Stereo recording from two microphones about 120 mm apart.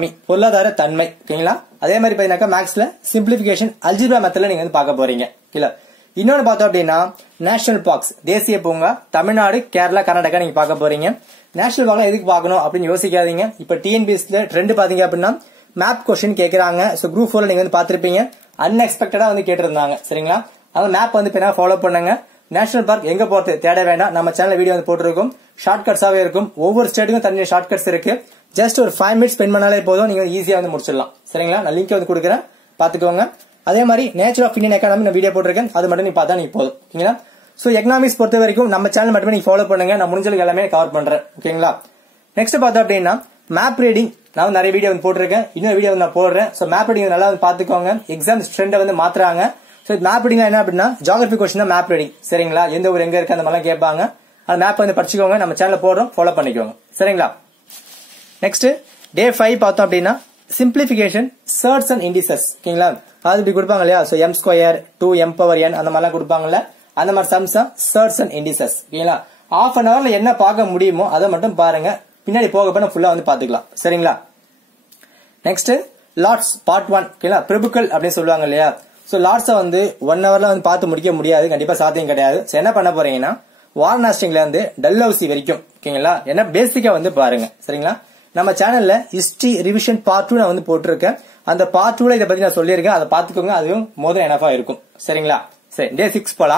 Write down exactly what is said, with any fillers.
பொருளாதார தன்மை. ஓகேங்களா? அதே மாதிரி பாத்தீங்கன்னா மேக்ஸ்ல சிம்பிளிபிகேஷன் அல்ஜிப்ரா மெத்தட்ல நீங்க வந்து பார்க்க போறீங்க. ஓகேங்களா? இன்னொன்னு பார்த்தோம் அப்படின்னா நேஷனல் பார்க்ஸ், தேசிய பூங்கா, தமிழ்நாடு, கேரளா, கர்நாடகா நீங்க பார்க்க போறீங்க. நேஷனல் பார்க்ல எதுக்கு பார்க்கணும் அப்படின்னு யோசிக்காதீங்க. இப்ப டிஎன்பிஎஸ்சில ட்ரெண்ட் பாத்தீங்க அப்படின்னா மேப் கொஸ்டின் கேக்குறாங்க. சோ குரூப் ஃபோர்ல நீங்க வந்து பாத்திருப்பீங்க, அன்எக்ஸ்பெக்டடா வந்து கேட்டிருந்தாங்க. சரிங்களா? அந்த மேப் வந்து ஃபாலோ பண்ணுங்க. நேஷனல் பார்க் எங்க போறது தேட வேண்டாம், நம்ம சேனல் வீடியோ வந்து போட்டிருக்கும், ஷார்ட் கட்ஸாவே இருக்கும். ஒவ்வொரு ஸ்டேட்டுக்கும் தனியாக ஷார்ட் கட்ஸ் இருக்கு. ஜஸ்ட் ஒரு ஃபைவ் மினிட்ஸ் ஸ்பெண்ட் பண்ணாலே போதும், நீங்க ஈஸியா வந்து முடிச்சிடலாம். சரிங்களா? நான் லிங்க் வந்து கொடுக்குறேன், பாத்துக்கோங்க. அதே மாதிரி நேச்சர் ஆஃப் இந்தியன் எக்கானமி நான் வீடியோ போட்டிருக்கேன், அது மட்டும் நீங்க பார்த்தா நீங்க போதும். ஓகேங்களா? சோ எக்கனாமிக்ஸ் பொறுத்த வரைக்கும் நம்ம சேனல் மட்டுமே நீங்க ஃபாலோ பண்ணுங்க, நான் முடிஞ்சதுக்கு எல்லாமே கவர் பண்றேன். ஓகேங்களா? நெக்ஸ்ட் பார்த்தோம் அப்படின்னா மேப் ரீடிங் நான் நிறைய வீடியோ வந்து போட்டிருக்கேன், இன்னொரு வீடியோ வந்து நான் போடுறேன். சோ மேப் ரீடிங் நல்லா வந்து பாத்துக்கோங்க. எக்ஸாம் ட்ரெண்டை வந்து மாத்துறாங்க. சோ மேப் ரீடிங் என்ன அப்படின்னா ஜியோகிராபி கொஸ்டின் தான் மேப் ரீடிங். சரிங்களா? எந்த ஊர் எங்க இருக்கு அந்த மாதிரி கேட்பாங்க. அந்த மேப் வந்து படிச்சுக்கோங்க, நம்ம சேனல்ல போடுறோம், ஃபாலோ பண்ணிக்கோங்க. சரிங்களா? நெக்ஸ்ட் டே ஃபைவ் பார்த்தோம் அப்படின்னா சிம்பிளிபிகேஷன் சர்ட்ஸ் அண்ட் இண்டிசஸ். ஓகேங்களா? அது இப்படி கொடுப்பாங்க இல்லையா? So M square two M power n அந்த மாதிரிலாம் கொடுப்பாங்கல்ல, அந்த மாதிரி சம்ஸ் சர்ட்ஸ் அண்ட் இண்டிசஸ். ஓகேங்களா? ஹாஃப் அன் ஹவர்ல என்ன பார்க்க முடியுமோ அதை மட்டும் பாருங்க, பின்னாடி போக போன ஃபுல்லா வந்து பாத்துக்கலாம். சரிங்களா? Next lots part one. ஓகேங்களா? பிரபுக்கள் அப்படின்னு சொல்லுவாங்க இல்லையா? சோ லாட்ஸை வந்து ஒன் ஹவர்ல வந்து பார்த்து முடிக்க முடியாது, கண்டிப்பா சாத்தியம் கிடையாது. சோ என்ன பண்ண போறீங்கன்னா வாரணாசில இருந்து டல்ஹவுசி வரைக்கும் ஓகேங்களா என்ன பேசிக்கா வந்து பாருங்க. சரிங்களா? நம்ம சேனல்ல ஹிஸ்டரி ரிவிஷன் பார்ட் டூ நான் வந்து போட்டிருக்கேன். அந்த பார்ட் டூல இதை பத்தி நான் சொல்லியிருக்கேன், அதை பாத்துக்கோங்க, அதுவும் மோர் தென் எனஃபா இருக்கும். சரிங்களா? சரி, டே சிக்ஸ் போலாம்.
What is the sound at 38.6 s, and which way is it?
Speech, 25° right (ahead or behind).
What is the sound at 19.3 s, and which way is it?
Speech, 40° right (ahead or behind).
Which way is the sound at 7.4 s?
45° right (ahead or behind).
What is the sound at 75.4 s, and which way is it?
Speech, 25° right (ahead or behind).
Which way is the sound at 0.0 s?
45° right (ahead or behind).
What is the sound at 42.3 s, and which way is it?
Speech, 15° right (ahead or behind).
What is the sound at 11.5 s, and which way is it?
Speech, 35° right (ahead or behind).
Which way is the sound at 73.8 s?
25° right (ahead or behind).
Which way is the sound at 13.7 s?
35° right (ahead or behind).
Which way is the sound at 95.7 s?
15° right (ahead or behind).